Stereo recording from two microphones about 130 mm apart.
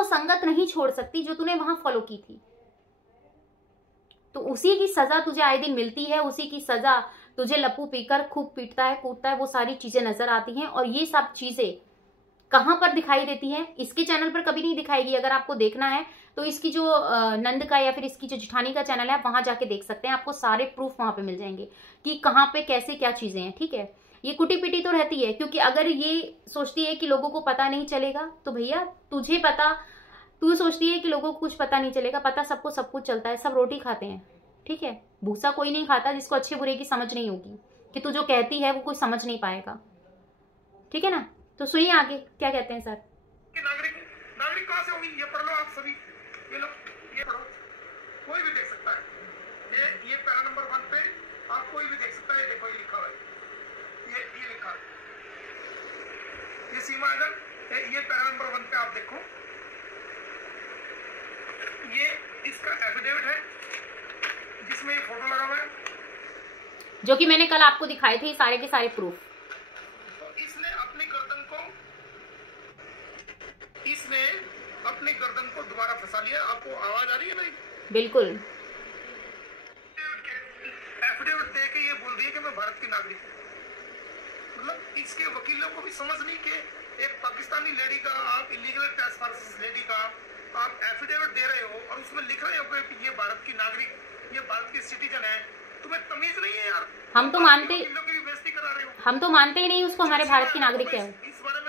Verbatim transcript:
संगत नहीं छोड़ सकती जो तूने वहां फॉलो की थी। तो उसी की सजा तुझे आए दिन मिलती है, उसी की सजा तुझे लप्पू पीकर खूब पीटता है, कूटता है, वो सारी चीजें नजर आती हैं। और ये सब चीजें कहां पर दिखाई देती हैं? इसके चैनल पर कभी नहीं दिखाएगी। अगर आपको देखना है तो इसकी जो नंद का या फिर इसकी जो जिठानी का चैनल है आप वहां जाके देख सकते हैं, आपको सारे प्रूफ वहां पे मिल जाएंगे कि कहाँ पे कैसे क्या चीजें हैं। ठीक है, ये कुटी पिटी तो रहती है, क्योंकि अगर ये सोचती है कि लोगों को पता नहीं चलेगा तो भैया तुझे पता, तू सोचती है कि लोगों को कुछ पता नहीं चलेगा, पता सबको सब कुछ चलता है, सब रोटी खाते हैं। ठीक है, भूसा कोई नहीं खाता जिसको अच्छे बुरे की समझ नहीं होगी, कि तू जो कहती है वो कोई समझ नहीं पाएगा। ठीक है ना, तो सुनिए आगे क्या कहते हैं सर। नागरिक नागरिक कहां से होगी? ये पढ़ लो आप सभी, ये लो, ये पढ़ो, कोई भी देख सकता है। ये ये पैरा नंबर वन पे आप कोई भी देख सकता है। देखो ये लिखा हुआ है, ये ये लिखा है, ये सीमा अगर ये पैरा नंबर वन पे आप देखो, ये इसका एफिडेविट है जिसमें ये फोटो लगा हुआ है, जो कि मैंने कल आपको दिखाए थे सारे के सारे प्रूफ। इसने अपनी गर्दन को इसने अपनी गर्दन को दोबारा फंसा लिया। आपको आवाज आ रही है भाई? बिल्कुल। एफिडेविट दे के ये बोल दिया कि मैं भारत की नागरिक हूं। मतलब इसके वकीलों को भी समझ नहीं कि एक पाकिस्तानी लेडी का आप इलीगल ट्रांसफर लेडी का आप एफिडेविट दे रहे हो और उसमें लिख रहे हो कि ये भारत की नागरिक, ये भारत की सिटीजन है। तुम्हें तमीज नहीं है यार। हम तो मानते हम तो मानते ही नहीं उसको हमारे भारत की नागरिक है। इस बारे में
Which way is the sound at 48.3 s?
35° left (ahead or behind).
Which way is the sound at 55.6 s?
30° left (ahead or behind).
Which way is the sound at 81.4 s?
20° left (ahead or behind).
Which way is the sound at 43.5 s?
15° right (ahead or behind).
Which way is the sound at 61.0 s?
15° left (ahead or behind).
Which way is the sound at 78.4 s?
35° left (ahead or behind).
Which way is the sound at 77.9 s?
15° left (ahead or behind).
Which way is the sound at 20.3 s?
15° left (ahead or behind).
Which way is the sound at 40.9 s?
15° left (ahead or behind).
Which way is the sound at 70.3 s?
35° left (ahead or behind).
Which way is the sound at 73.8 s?
40° left (ahead or behind).